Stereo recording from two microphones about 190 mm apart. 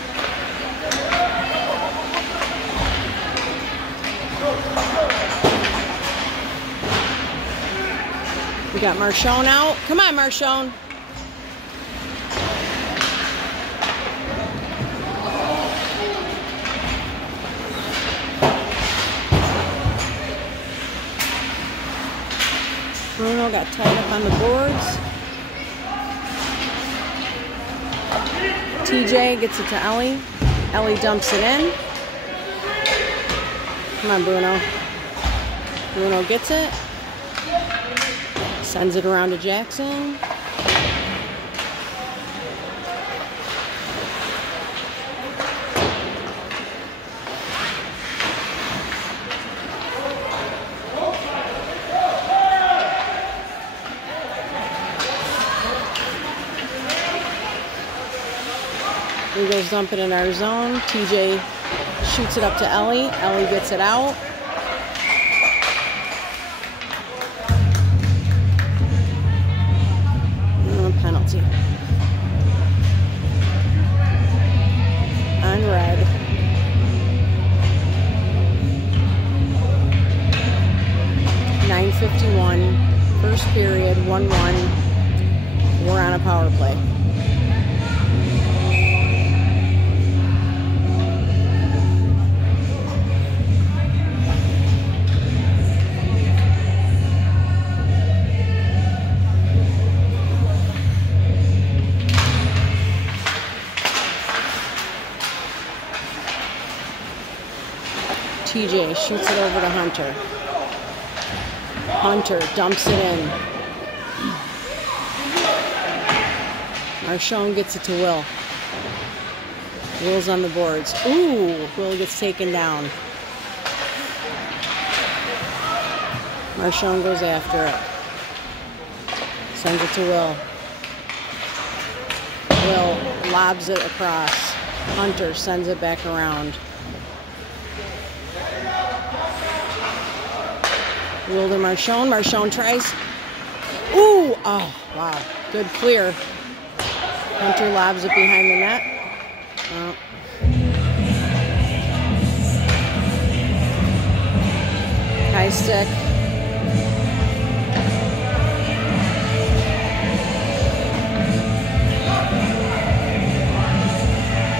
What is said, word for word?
We got Marshawn out. Come on, Marshawn. Bruno got tied up on the boards. T J gets it to Ellie. Ellie dumps it in. Come on, Bruno. Bruno gets it. Sends it around to Jackson. Eagles dump it in our zone. T J shoots it up to Ellie. Ellie gets it out. Oh, penalty. On red. nine fifty-one. First period, one one. We're on a power play. T J shoots it over to Hunter. Hunter dumps it in. Marshawn gets it to Will. Will's on the boards. Ooh, Will gets taken down. Marshawn goes after it. Sends it to Will. Will lobs it across. Hunter sends it back around. Will to Marshawn. Marshawn tries. Ooh! Oh, wow. Good clear. Hunter lobs it behind the net. Oh. High stick.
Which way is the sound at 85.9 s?
20° right (ahead or behind).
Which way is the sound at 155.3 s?
10° right (ahead or behind).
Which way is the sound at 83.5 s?
25° right (ahead or behind).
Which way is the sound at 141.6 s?
25° right (ahead or behind).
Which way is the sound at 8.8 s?
25° right (ahead or behind).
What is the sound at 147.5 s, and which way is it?
Speech, 20° right (ahead or behind).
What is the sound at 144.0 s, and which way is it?
Speech, 25° right (ahead or behind).